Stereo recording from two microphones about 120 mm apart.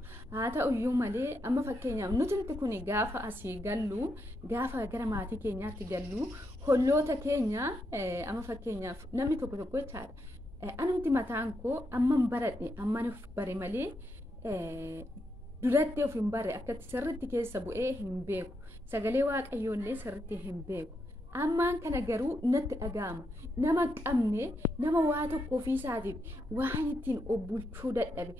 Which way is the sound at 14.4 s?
20° right (ahead or behind).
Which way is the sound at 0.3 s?
20° right (ahead or behind).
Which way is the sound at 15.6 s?
20° right (ahead or behind).